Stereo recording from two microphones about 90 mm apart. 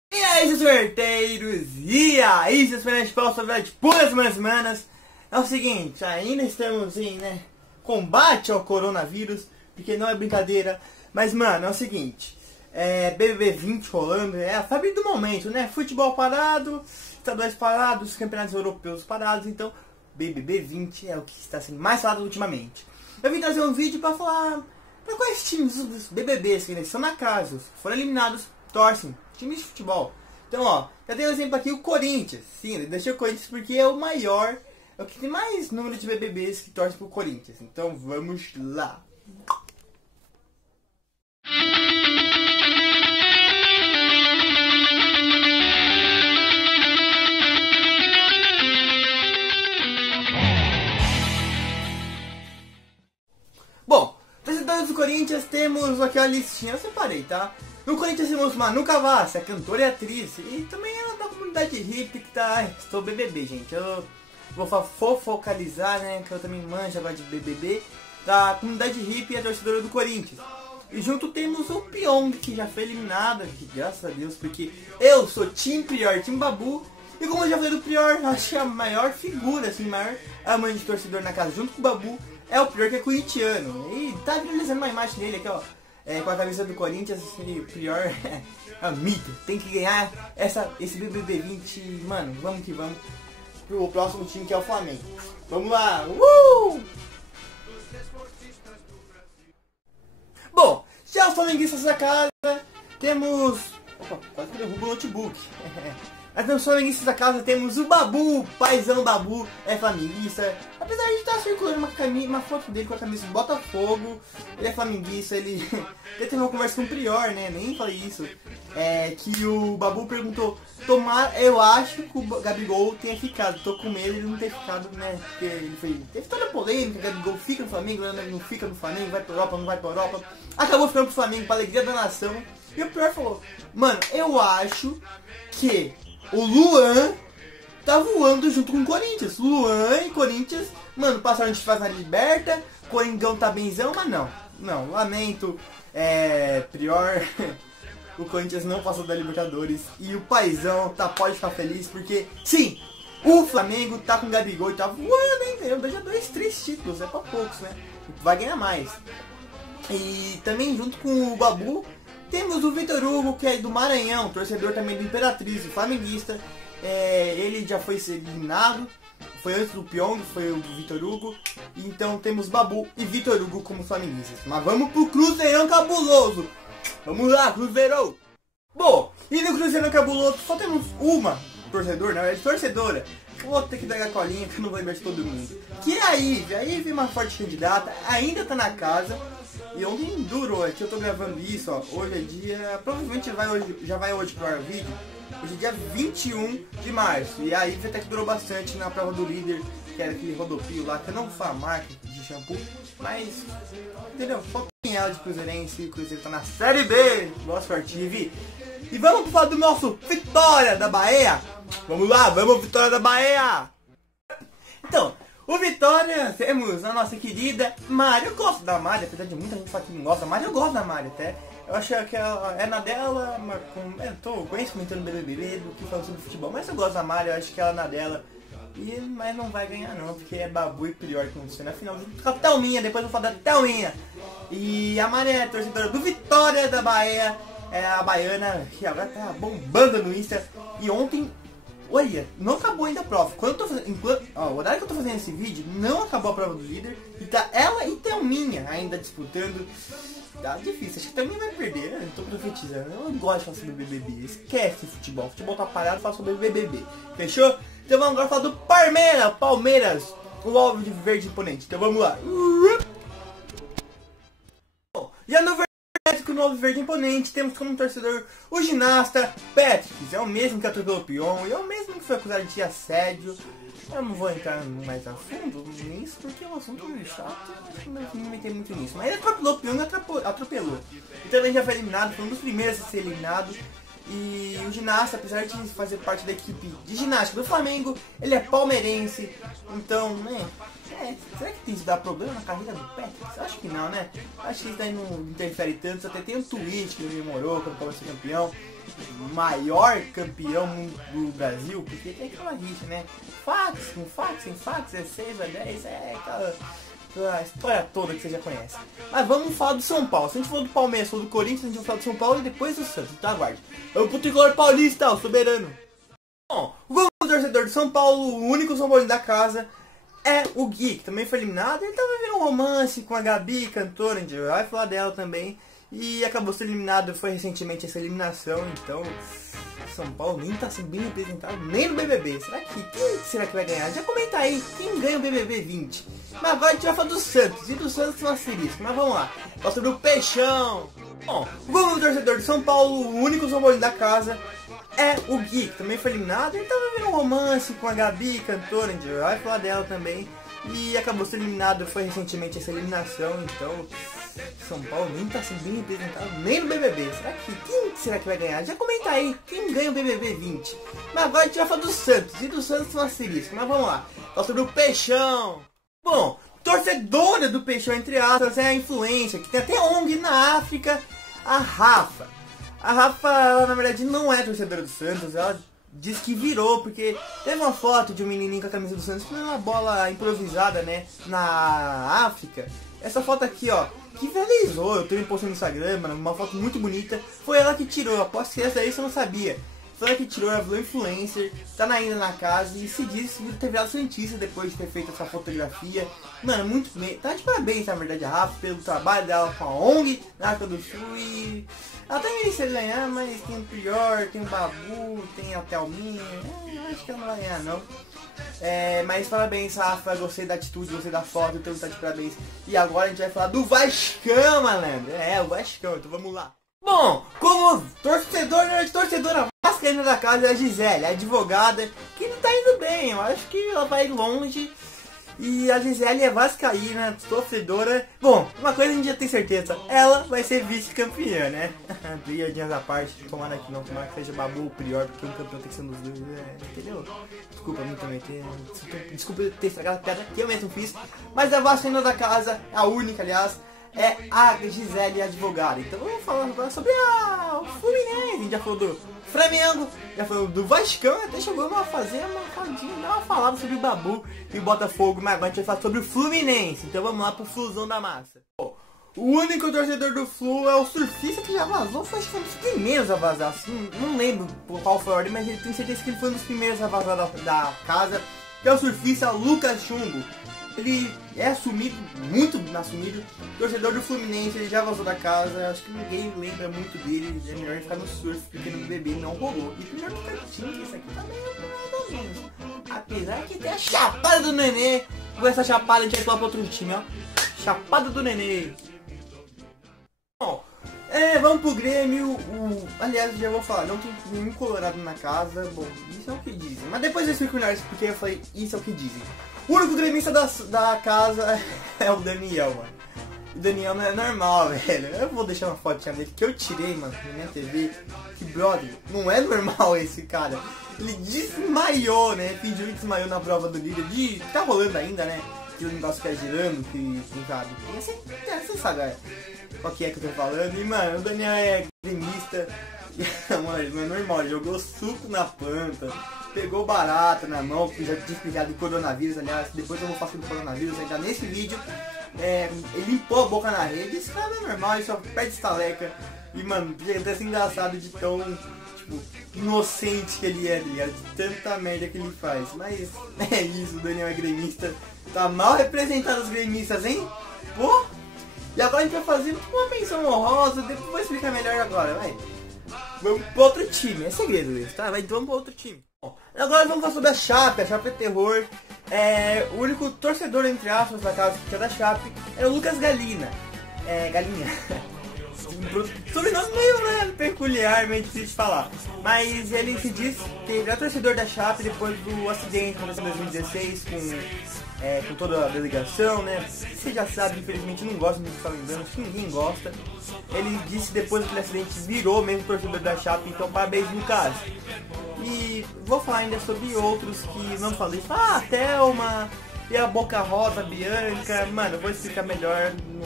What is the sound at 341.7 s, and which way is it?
Speech, 40° left (ahead or behind).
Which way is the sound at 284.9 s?
35° left (ahead or behind).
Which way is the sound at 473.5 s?
45° left (ahead or behind).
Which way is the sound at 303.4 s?
30° left (ahead or behind).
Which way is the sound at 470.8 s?
35° left (ahead or behind).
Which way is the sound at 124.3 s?
5° right (ahead or behind).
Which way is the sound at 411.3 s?
Centre (ahead or behind).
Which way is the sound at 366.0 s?
25° left (ahead or behind).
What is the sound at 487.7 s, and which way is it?
Speech, 50° left (ahead or behind).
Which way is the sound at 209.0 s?
30° left (ahead or behind).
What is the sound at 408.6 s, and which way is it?
Speech, 45° left (ahead or behind).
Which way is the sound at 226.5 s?
35° left (ahead or behind).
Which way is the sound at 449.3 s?
45° left (ahead or behind).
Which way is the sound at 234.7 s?
55° left (ahead or behind).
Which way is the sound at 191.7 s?
40° left (ahead or behind).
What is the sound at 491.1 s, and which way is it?
Speech, 40° left (ahead or behind).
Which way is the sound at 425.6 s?
30° left (ahead or behind).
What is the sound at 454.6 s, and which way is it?
Speech, 30° left (ahead or behind).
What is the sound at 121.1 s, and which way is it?
Speech, 45° left (ahead or behind).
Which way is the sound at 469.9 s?
5° right (ahead or behind).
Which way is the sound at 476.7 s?
5° right (ahead or behind).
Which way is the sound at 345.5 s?
35° left (ahead or behind).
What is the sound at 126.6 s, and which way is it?
Speech, 40° left (ahead or behind).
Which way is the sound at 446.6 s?
40° left (ahead or behind).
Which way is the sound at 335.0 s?
40° left (ahead or behind).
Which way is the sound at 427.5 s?
35° left (ahead or behind).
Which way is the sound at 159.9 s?
40° left (ahead or behind).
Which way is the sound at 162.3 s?
40° left (ahead or behind).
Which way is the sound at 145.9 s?
40° left (ahead or behind).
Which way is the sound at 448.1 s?
30° left (ahead or behind).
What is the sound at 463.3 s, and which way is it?
Speech, 5° right (ahead or behind).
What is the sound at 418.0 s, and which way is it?
Speech, 40° left (ahead or behind).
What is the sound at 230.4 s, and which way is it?
Speech, 45° left (ahead or behind).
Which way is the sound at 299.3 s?
45° left (ahead or behind).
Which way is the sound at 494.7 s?
40° left (ahead or behind).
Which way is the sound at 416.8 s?
10° left (ahead or behind).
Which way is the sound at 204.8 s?
40° left (ahead or behind).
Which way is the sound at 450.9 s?
50° left (ahead or behind).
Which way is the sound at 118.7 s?
45° left (ahead or behind).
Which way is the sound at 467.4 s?
35° left (ahead or behind).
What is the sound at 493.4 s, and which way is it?
Speech, 30° left (ahead or behind).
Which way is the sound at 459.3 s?
40° left (ahead or behind).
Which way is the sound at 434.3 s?
Centre (ahead or behind).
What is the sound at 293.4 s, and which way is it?
A woman's voice, 40° left (ahead or behind).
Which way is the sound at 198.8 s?
Centre (ahead or behind).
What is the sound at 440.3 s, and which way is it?
A man's voice, 45° left (ahead or behind).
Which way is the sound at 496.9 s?
35° left (ahead or behind).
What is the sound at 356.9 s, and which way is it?
Speech, centre (ahead or behind).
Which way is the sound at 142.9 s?
40° left (ahead or behind).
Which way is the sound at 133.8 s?
45° left (ahead or behind).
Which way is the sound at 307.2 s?
50° left (ahead or behind).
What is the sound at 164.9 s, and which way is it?
Speech, 45° left (ahead or behind).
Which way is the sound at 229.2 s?
25° left (ahead or behind).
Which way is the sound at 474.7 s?
45° left (ahead or behind).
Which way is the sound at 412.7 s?
45° left (ahead or behind).